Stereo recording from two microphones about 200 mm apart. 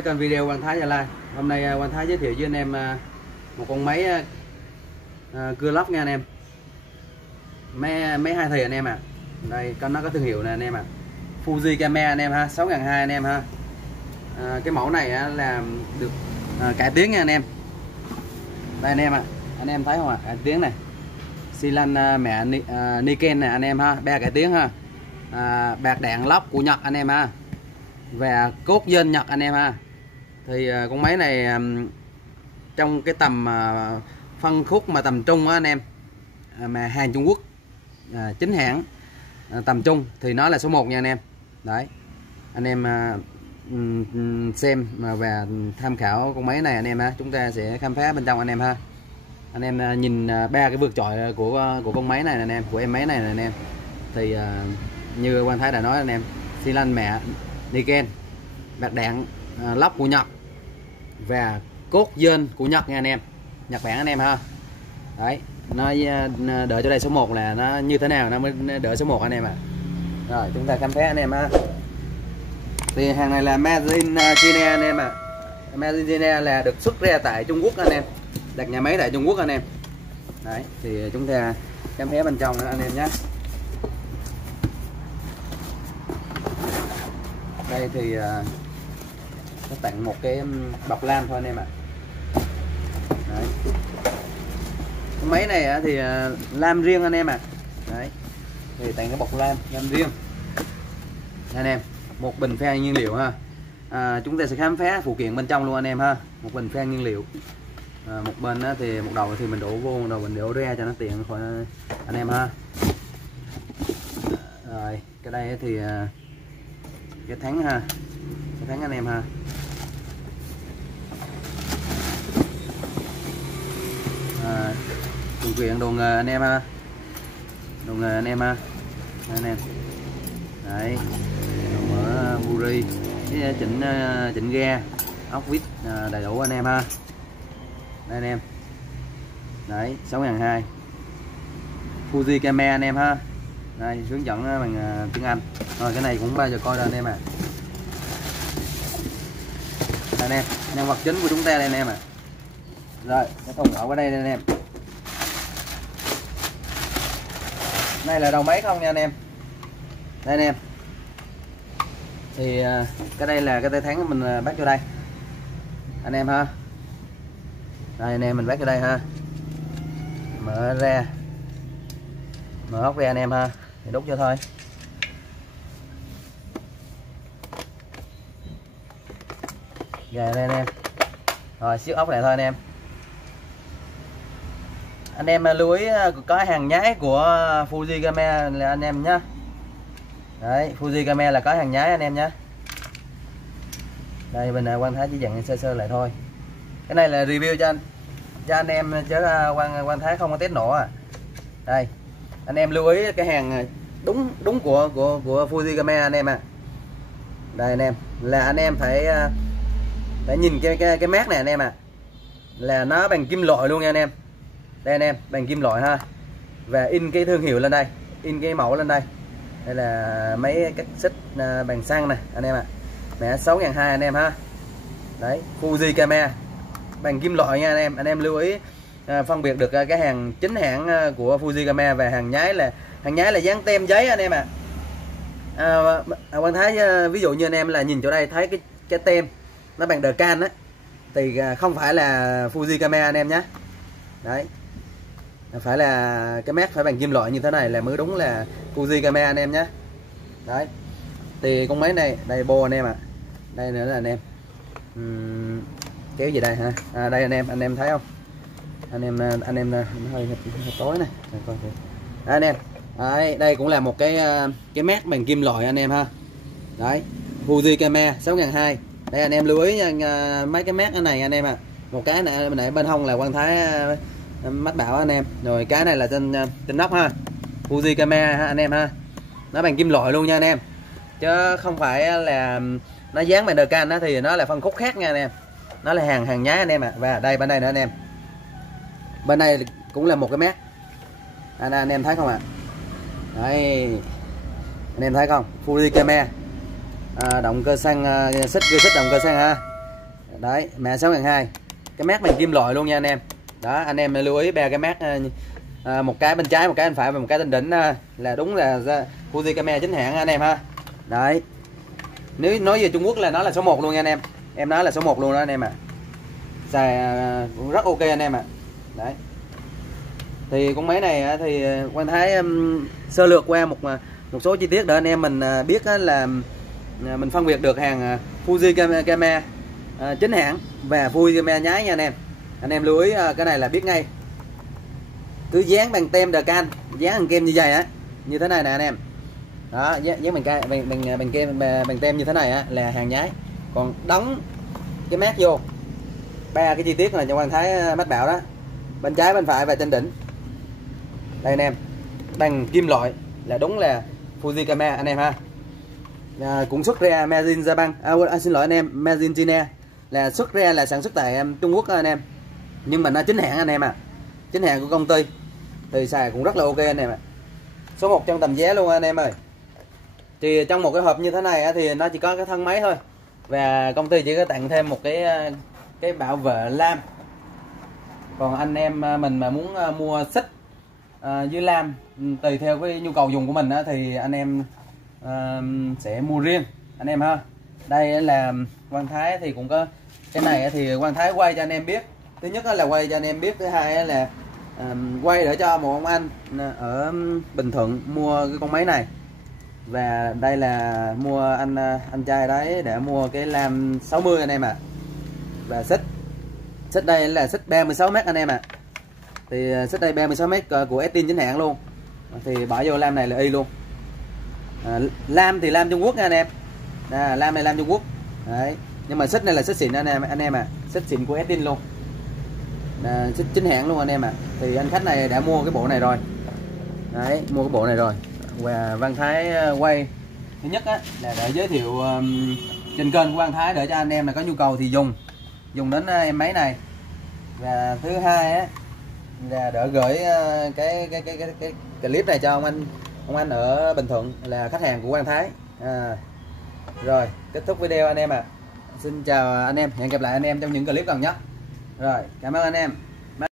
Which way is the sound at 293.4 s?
25° right (ahead or behind).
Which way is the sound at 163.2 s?
10° left (ahead or behind).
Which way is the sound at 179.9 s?
Centre (ahead or behind).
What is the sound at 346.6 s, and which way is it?
Speech, 15° right (ahead or behind).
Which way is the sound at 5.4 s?
5° left (ahead or behind).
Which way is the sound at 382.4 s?
10° right (ahead or behind).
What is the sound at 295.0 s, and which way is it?
A man's voice, 15° right (ahead or behind).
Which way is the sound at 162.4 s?
25° left (ahead or behind).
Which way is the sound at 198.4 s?
10° right (ahead or behind).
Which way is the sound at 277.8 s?
5° left (ahead or behind).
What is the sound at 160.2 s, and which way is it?
Speech, 15° right (ahead or behind).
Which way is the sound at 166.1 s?
5° left (ahead or behind).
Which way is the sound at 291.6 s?
15° right (ahead or behind).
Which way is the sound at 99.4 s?
Centre (ahead or behind).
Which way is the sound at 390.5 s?
15° left (ahead or behind).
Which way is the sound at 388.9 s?
10° right (ahead or behind).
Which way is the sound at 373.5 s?
5° left (ahead or behind).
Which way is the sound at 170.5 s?
Centre (ahead or behind).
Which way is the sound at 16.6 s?
50° left (ahead or behind).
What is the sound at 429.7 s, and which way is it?
Speech, 10° right (ahead or behind).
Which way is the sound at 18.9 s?
50° left (ahead or behind).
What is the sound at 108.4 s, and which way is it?
Speech, centre (ahead or behind).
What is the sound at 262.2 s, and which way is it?
Speech, 15° right (ahead or behind).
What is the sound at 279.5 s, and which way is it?
Speech, 5° right (ahead or behind).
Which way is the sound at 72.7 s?
Centre (ahead or behind).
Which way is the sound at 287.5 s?
15° right (ahead or behind).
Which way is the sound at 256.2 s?
15° right (ahead or behind).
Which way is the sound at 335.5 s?
15° right (ahead or behind).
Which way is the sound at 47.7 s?
55° left (ahead or behind).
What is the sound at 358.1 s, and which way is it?
Speech, 15° right (ahead or behind).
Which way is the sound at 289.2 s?
20° right (ahead or behind).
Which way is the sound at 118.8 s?
Centre (ahead or behind).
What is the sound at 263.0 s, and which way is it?
Speech, 25° right (ahead or behind).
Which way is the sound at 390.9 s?
5° right (ahead or behind).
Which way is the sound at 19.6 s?
30° left (ahead or behind).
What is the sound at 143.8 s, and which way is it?
Speech, 5° right (ahead or behind).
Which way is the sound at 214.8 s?
10° right (ahead or behind).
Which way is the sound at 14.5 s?
5° left (ahead or behind).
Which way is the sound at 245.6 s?
15° right (ahead or behind).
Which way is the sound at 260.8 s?
15° right (ahead or behind).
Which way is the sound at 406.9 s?
15° right (ahead or behind).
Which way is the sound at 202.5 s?
5° right (ahead or behind).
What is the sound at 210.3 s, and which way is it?
Speech, 15° right (ahead or behind).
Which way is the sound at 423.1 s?
20° right (ahead or behind).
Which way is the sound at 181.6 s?
5° right (ahead or behind).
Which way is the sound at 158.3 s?
10° left (ahead or behind).